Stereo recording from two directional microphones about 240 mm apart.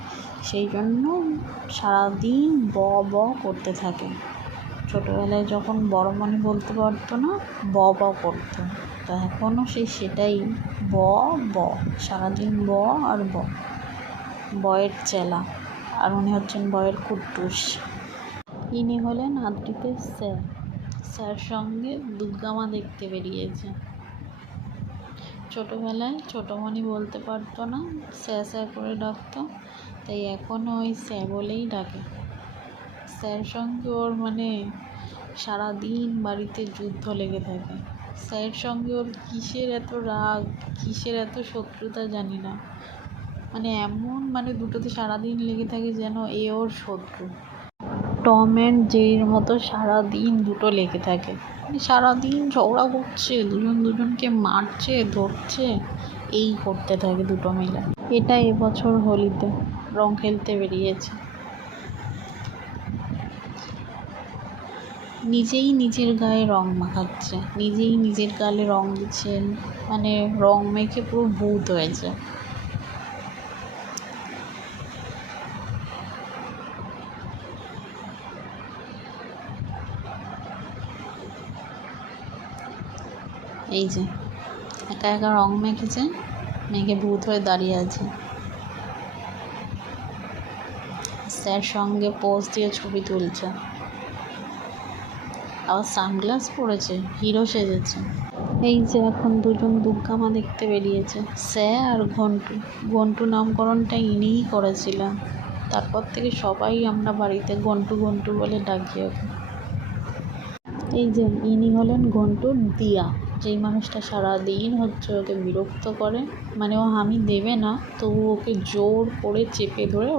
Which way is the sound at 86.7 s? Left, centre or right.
Centre.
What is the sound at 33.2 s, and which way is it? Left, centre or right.
A woman's voice, centre.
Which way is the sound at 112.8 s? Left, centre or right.
Centre.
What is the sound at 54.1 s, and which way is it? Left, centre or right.
A woman's voice, right.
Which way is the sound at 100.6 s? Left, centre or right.
Right.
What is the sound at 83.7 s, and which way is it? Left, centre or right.
Speech, centre.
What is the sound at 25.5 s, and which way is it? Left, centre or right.
A woman's voice, right.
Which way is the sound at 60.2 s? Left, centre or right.
Right.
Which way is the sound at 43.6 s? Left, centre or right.
Centre.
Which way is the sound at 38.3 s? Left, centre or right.
Centre.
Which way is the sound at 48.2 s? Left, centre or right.
Right.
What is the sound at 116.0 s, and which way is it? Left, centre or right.
A woman's voice, centre.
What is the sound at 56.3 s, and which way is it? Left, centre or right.
A woman's voice, right.